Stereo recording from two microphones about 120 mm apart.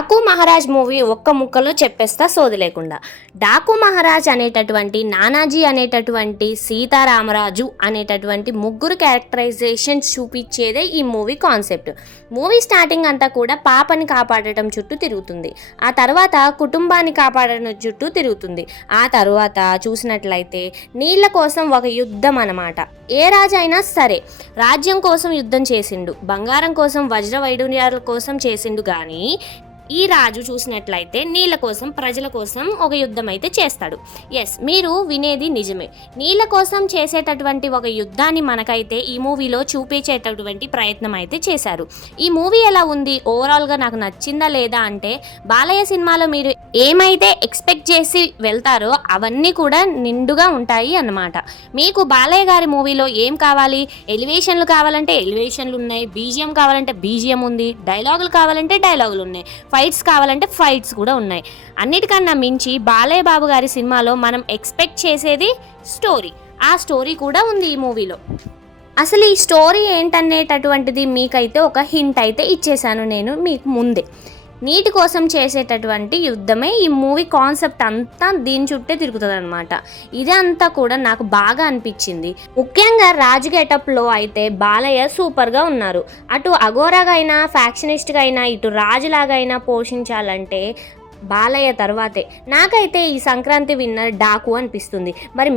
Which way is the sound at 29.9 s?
65° left (ahead or behind).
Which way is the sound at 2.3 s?
15° left (ahead or behind).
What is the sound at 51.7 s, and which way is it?
A woman's voice, 45° left (ahead or behind).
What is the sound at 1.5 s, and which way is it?
Speech, 40° left (ahead or behind).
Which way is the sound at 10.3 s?
35° left (ahead or behind).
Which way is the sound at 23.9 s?
30° left (ahead or behind).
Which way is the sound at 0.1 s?
30° left (ahead or behind).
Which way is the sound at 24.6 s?
45° left (ahead or behind).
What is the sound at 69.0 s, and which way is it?
A woman's voice, 20° left (ahead or behind).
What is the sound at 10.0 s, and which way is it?
Speech, 20° left (ahead or behind).